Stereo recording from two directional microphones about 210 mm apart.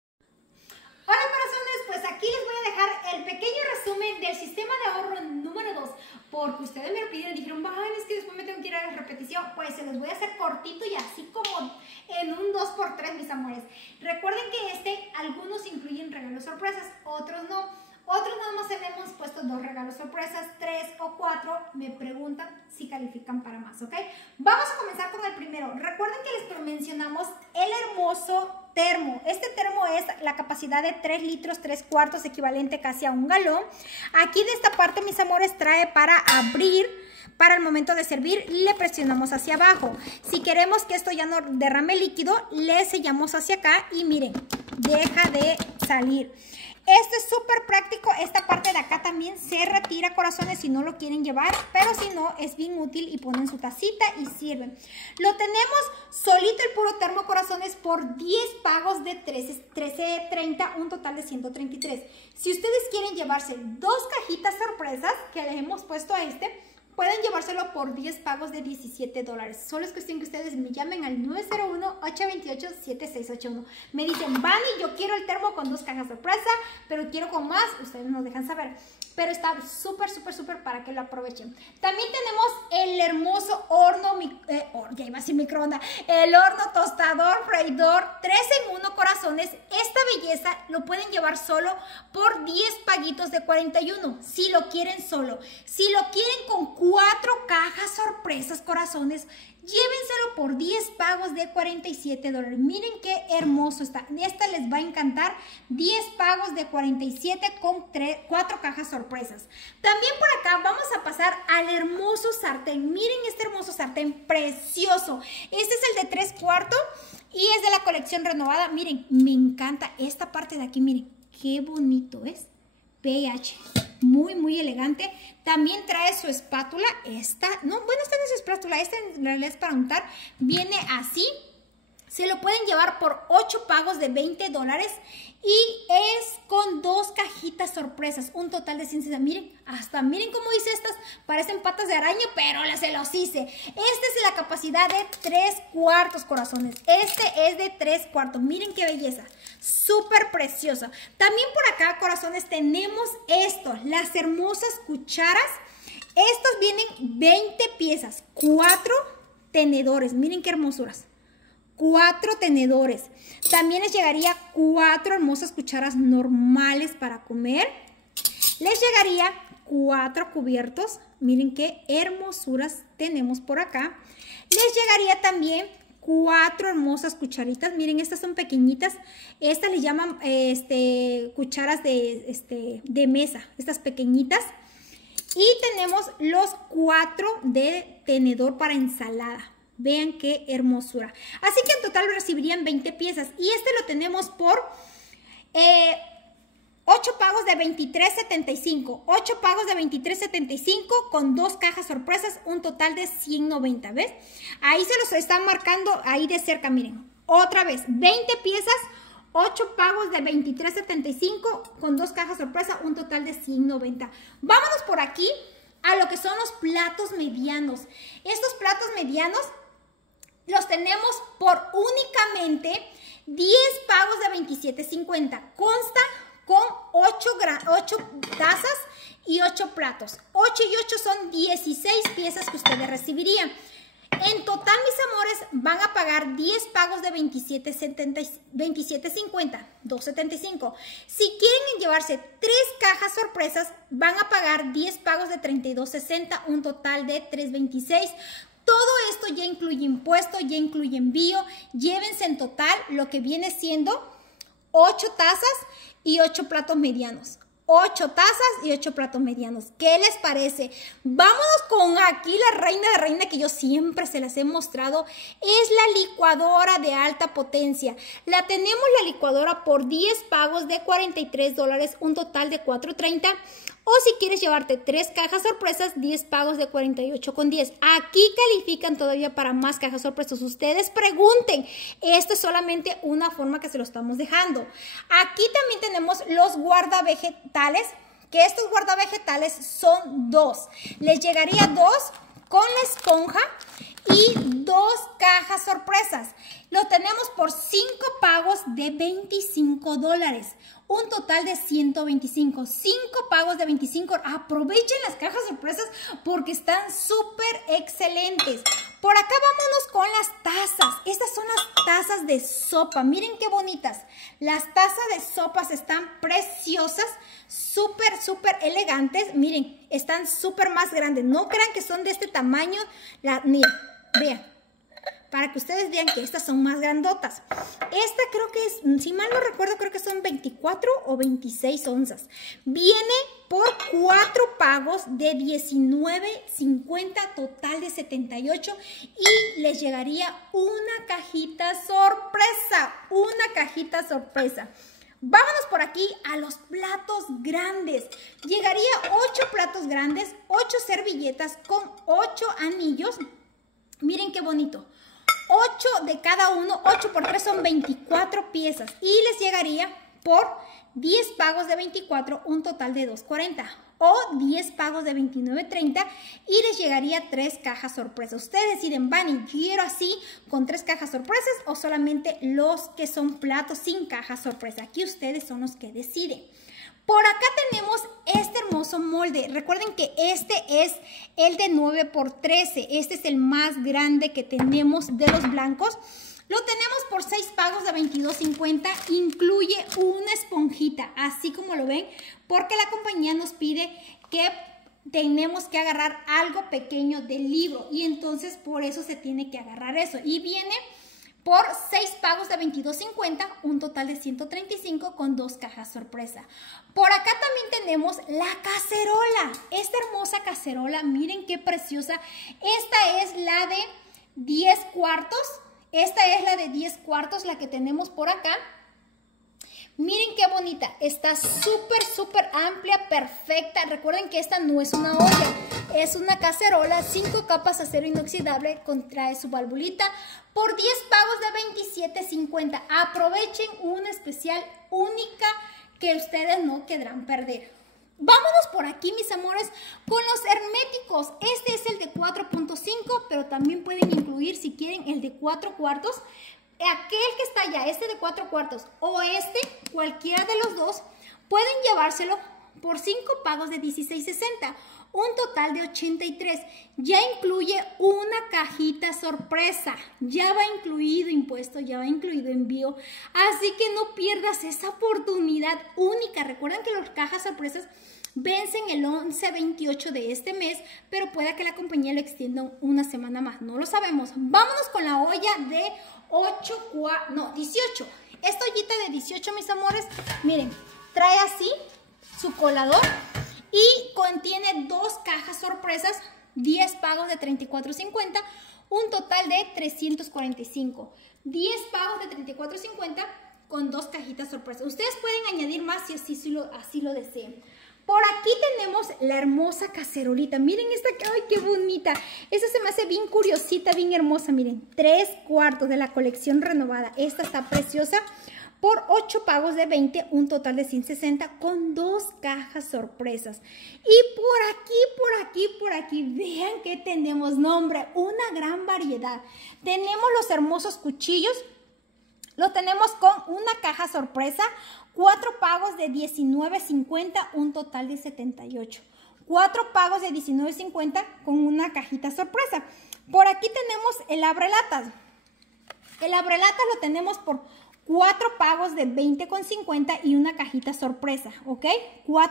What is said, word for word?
Hola corazones, pues aquí les voy a dejar el pequeño resumen del sistema de ahorro número dos, porque ustedes me lo pidieron y dijeron, ay, es que después me tengo que ir a la repetición. Pues se los voy a hacer cortito y así como en un dos por tres, mis amores. Recuerden que este, algunos incluyen regalos sorpresas, otros no. Otros nada más tenemos puestos dos regalos sorpresas, tres o cuatro. Me preguntan si califican para más, ¿ok? Vamos a comenzar con el primero. Recuerden que les mencionamos el hermoso termo. Este termo es la capacidad de tres litros, tres cuartos, equivalente casi a un galón. Aquí de esta parte, mis amores, trae para abrir. Para el momento de servir, le presionamos hacia abajo. Si queremos que esto ya no derrame líquido, le sellamos hacia acá y miren, deja de salir. Esto es súper práctico. Esta parte de acá también se retira, corazones, si no lo quieren llevar, pero si no, es bien útil y ponen su tacita y sirven. Lo tenemos solito el puro termo, corazones, por diez pagos de trece treinta, un total de ciento treinta y tres. Si ustedes quieren llevarse dos cajitas sorpresas que les hemos puesto a este, pueden llevárselo por diez pagos de diecisiete dólares. Solo es cuestión que ustedes me llamen al nueve cero uno, ocho dos ocho, siete seis ocho uno. Me dicen, Vani, yo quiero el termo con dos cajas sorpresa, pero quiero con más. Ustedes nos dejan saber. Pero está súper, súper, súper para que lo aprovechen. También tenemos el hermoso horno, eh, oh, ya iba a decir microondas, el horno tostador, freidor, tres en uno, corazones. Esta belleza lo pueden llevar solo por diez paguitos de cuarenta y uno, si lo quieren solo. Si lo quieren con cuatro cajas sorpresas, corazones, llévenselo por diez pagos de cuarenta y siete dólares. Miren qué hermoso está. Esta les va a encantar. diez pagos de cuarenta y siete con cuatro cajas sorpresas. También por acá vamos a pasar al hermoso sartén. Miren este hermoso sartén precioso. Este es el de tres cuartos y es de la colección renovada. Miren, me encanta esta parte de aquí. Miren, qué bonito es. P H. Muy, muy elegante. También trae su espátula. Esta, no, bueno, esta no es espátula. Esta en realidad es para untar. Viene así. Se lo pueden llevar por ocho pagos de veinte dólares. Y es con dos cajitas sorpresas. Un total de cien. Miren, hasta miren cómo hice estas. Parecen patas de araña, pero se los hice. Esta es la capacidad de tres cuartos, corazones. Este es de tres cuartos. Miren qué belleza. Súper preciosa. También por acá, corazones, tenemos esto. Las hermosas cucharas. Estas vienen veinte piezas. Cuatro tenedores. Miren qué hermosuras. Cuatro tenedores. También les llegaría cuatro hermosas cucharas normales para comer. Les llegaría cuatro cubiertos. Miren qué hermosuras tenemos por acá. Les llegaría también cuatro hermosas cucharitas. Miren, estas son pequeñitas. Estas les llaman este, cucharas de, este, de mesa. Estas pequeñitas. Y tenemos los cuatro de tenedor para ensalada. Vean qué hermosura. Así que en total recibirían veinte piezas. Y este lo tenemos por eh, ocho pagos de veintitrés setenta y cinco. ocho pagos de veintitrés setenta y cinco con dos cajas sorpresas. Un total de cien noventa. ¿Ves? Ahí se los están marcando ahí de cerca. Miren. Otra vez. veinte piezas. ocho pagos de veintitrés setenta y cinco con dos cajas sorpresa. Un total de cien noventa. Vámonos por aquí a lo que son los platos medianos. Estos platos medianos los tenemos por únicamente diez pagos de veintisiete cincuenta. Consta con ocho tazas y ocho platos. ocho y ocho son dieciséis piezas que ustedes recibirían. En total, mis amores, van a pagar diez pagos de veintisiete cincuenta, dos setenta y cinco. Si quieren llevarse tres cajas sorpresas, van a pagar diez pagos de treinta y dos sesenta, un total de tres veintiséis. Todo esto ya incluye impuesto, ya incluye envío. Llévense en total lo que viene siendo ocho tazas y ocho platos medianos. ocho tazas y ocho platos medianos. ¿Qué les parece? Vámonos con aquí la reina de reina que yo siempre se las he mostrado. Es la licuadora de alta potencia. La tenemos la licuadora por diez pagos de cuarenta y tres dólares, un total de cuatro treinta. O si quieres llevarte tres cajas sorpresas, diez pagos de cuarenta y ocho con diez. Aquí califican todavía para más cajas sorpresas. Ustedes pregunten. Esto es solamente una forma que se lo estamos dejando. Aquí también tenemos los guardavegetales, que estos guardavegetales son dos. Les llegaría dos con la esponja y dos cajas sorpresas. Lo tenemos por cinco pagos de veinticinco dólares. Un total de ciento veinticinco. cinco pagos de veinticinco. Aprovechen las cajas sorpresas porque están súper excelentes. Por acá vámonos con las tazas. Estas son las tazas de sopa. Miren qué bonitas. Las tazas de sopas están preciosas. Súper, súper elegantes. Miren, están súper más grandes. No crean que son de este tamaño. La, miren, vean. Para que ustedes vean que estas son más grandotas. Esta creo que es, si mal no recuerdo, creo que son veinticuatro o veintiséis onzas. Viene por cuatro pagos de diecinueve cincuenta, total de setenta y ocho. Y les llegaría una cajita sorpresa. Una cajita sorpresa. Vámonos por aquí a los platos grandes. Llegaría ocho platos grandes, ocho servilletas con ocho anillos. Miren qué bonito. ocho de cada uno, ocho por tres son veinticuatro piezas y les llegaría por diez pagos de veinticuatro, un total de doscientos cuarenta, o diez pagos de veintinueve treinta y les llegaría tres cajas sorpresas. Ustedes deciden, Vani, quiero así con tres cajas sorpresas o solamente los que son platos sin caja sorpresa. Aquí ustedes son los que deciden. Por acá tenemos este hermoso molde. Recuerden que este es el de nueve por trece. Este es el más grande que tenemos de los blancos. Lo tenemos por seis pagos de veintidós cincuenta. Incluye una esponjita, así como lo ven, porque la compañía nos pide que tenemos que agarrar algo pequeño del libro. Y entonces por eso se tiene que agarrar eso. Y viene por seis pagos de veintidós cincuenta, un total de ciento treinta y cinco con dos cajas sorpresa. Por acá también tenemos la cacerola. Esta hermosa cacerola, miren qué preciosa. Esta es la de diez cuartos. Esta es la de diez cuartos, la que tenemos por acá. Miren qué bonita. Está súper, súper amplia, perfecta. Recuerden que esta no es una olla. Es una cacerola, cinco capas de acero inoxidable, contrae su valvulita por diez pagos de veintisiete cincuenta. Aprovechen una especial única que ustedes no querrán perder. Vámonos por aquí, mis amores, con los herméticos. Este es el de cuatro punto cinco, pero también pueden incluir, si quieren, el de cuatro cuartos. Aquel que está allá, este de cuatro cuartos o este, cualquiera de los dos, pueden llevárselo por cinco pagos de dieciséis sesenta. Un total de ochenta y tres. Ya incluye una cajita sorpresa. Ya va incluido impuesto, ya va incluido envío. Así que no pierdas esa oportunidad única. Recuerden que las cajas sorpresas vencen el once veintiocho de este mes, pero pueda que la compañía lo extienda una semana más. No lo sabemos. Vámonos con la olla de ocho, no, dieciocho. Esta ollita de dieciocho, mis amores, miren, trae así su colador. Y contiene dos cajas sorpresas, diez pagos de treinta y cuatro cincuenta, un total de trescientos cuarenta y cinco. diez pagos de treinta y cuatro cincuenta con dos cajitas sorpresas. Ustedes pueden añadir más si así, si lo, así lo desean. Por aquí tenemos la hermosa cacerolita. Miren esta, ¡ay, qué bonita! Esta se me hace bien curiosita, bien hermosa. Miren, tres cuartos de la colección renovada. Esta está preciosa. Por ocho pagos de veinte, un total de ciento sesenta con dos cajas sorpresas. Y por aquí, por aquí, por aquí, vean que tenemos, nombre, una gran variedad. Tenemos los hermosos cuchillos. Lo tenemos con una caja sorpresa, cuatro pagos de diecinueve cincuenta, un total de setenta y ocho. Cuatro pagos de diecinueve cincuenta con una cajita sorpresa. Por aquí tenemos el abrelatas. El abrelatas lo tenemos por cuatro pagos de veinte con cincuenta y una cajita sorpresa, ¿ok? Cuatro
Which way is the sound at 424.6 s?
45° left (ahead or behind).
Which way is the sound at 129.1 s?
50° left (ahead or behind).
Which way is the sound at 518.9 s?
40° right (ahead or behind).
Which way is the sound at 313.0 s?
50° left (ahead or behind).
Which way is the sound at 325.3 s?
60° left (ahead or behind).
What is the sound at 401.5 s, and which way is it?
A woman's voice, 55° left (ahead or behind).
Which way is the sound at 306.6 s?
55° left (ahead or behind).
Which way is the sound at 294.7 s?
55° left (ahead or behind).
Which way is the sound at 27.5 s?
35° left (ahead or behind).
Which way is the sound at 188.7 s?
50° left (ahead or behind).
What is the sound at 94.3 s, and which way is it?
A woman's voice, 60° left (ahead or behind).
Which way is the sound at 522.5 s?
20° right (ahead or behind).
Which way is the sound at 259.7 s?
55° left (ahead or behind).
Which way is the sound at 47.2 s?
40° left (ahead or behind).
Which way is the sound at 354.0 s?
55° left (ahead or behind).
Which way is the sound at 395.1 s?
50° left (ahead or behind).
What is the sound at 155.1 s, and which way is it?
A woman's voice, 50° left (ahead or behind).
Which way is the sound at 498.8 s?
50° right (ahead or behind).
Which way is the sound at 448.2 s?
35° left (ahead or behind).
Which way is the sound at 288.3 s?
50° left (ahead or behind).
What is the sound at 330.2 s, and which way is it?
A woman's voice, 60° left (ahead or behind).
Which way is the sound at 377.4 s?
55° left (ahead or behind).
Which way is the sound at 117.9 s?
45° left (ahead or behind).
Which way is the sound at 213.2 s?
55° left (ahead or behind).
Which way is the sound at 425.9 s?
50° left (ahead or behind).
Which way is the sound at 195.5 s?
55° left (ahead or behind).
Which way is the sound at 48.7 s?
40° left (ahead or behind).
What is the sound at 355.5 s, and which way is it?
A woman's voice, 60° left (ahead or behind).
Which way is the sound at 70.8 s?
15° left (ahead or behind).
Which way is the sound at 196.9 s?
50° left (ahead or behind).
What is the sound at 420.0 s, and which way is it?
A woman's voice, 40° left (ahead or behind).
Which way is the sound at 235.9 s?
60° left (ahead or behind).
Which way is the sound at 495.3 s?
50° left (ahead or behind).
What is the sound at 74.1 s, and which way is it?
A woman's voice, 5° left (ahead or behind).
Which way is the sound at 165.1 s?
45° left (ahead or behind).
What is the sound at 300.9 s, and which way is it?
A woman's voice, 45° left (ahead or behind).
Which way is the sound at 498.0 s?
10° right (ahead or behind).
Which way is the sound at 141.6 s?
55° left (ahead or behind).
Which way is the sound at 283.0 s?
45° left (ahead or behind).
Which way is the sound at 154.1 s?
40° left (ahead or behind).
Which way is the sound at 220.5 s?
50° left (ahead or behind).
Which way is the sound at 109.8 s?
55° left (ahead or behind).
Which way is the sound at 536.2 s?
30° right (ahead or behind).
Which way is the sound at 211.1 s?
50° left (ahead or behind).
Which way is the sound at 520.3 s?
20° right (ahead or behind).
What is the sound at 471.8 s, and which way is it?
A woman's voice, 50° left (ahead or behind).